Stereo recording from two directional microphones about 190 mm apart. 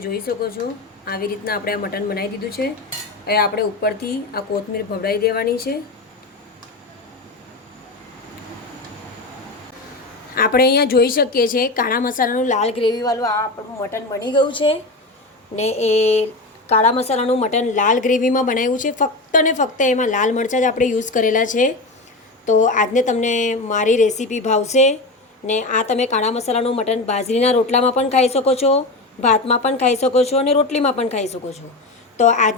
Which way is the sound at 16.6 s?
35° left (ahead or behind).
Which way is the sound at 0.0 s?
55° left (ahead or behind).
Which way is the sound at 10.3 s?
50° left (ahead or behind).